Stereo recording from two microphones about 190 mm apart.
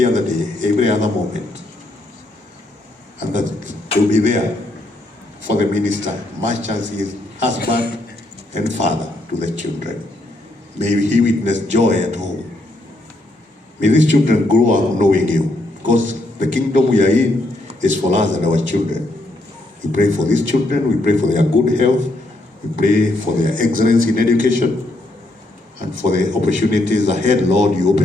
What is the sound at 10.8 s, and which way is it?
A man's voice, 40° right (ahead or behind).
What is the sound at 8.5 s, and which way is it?
A man's voice, 35° right (ahead or behind).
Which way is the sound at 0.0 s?
40° right (ahead or behind).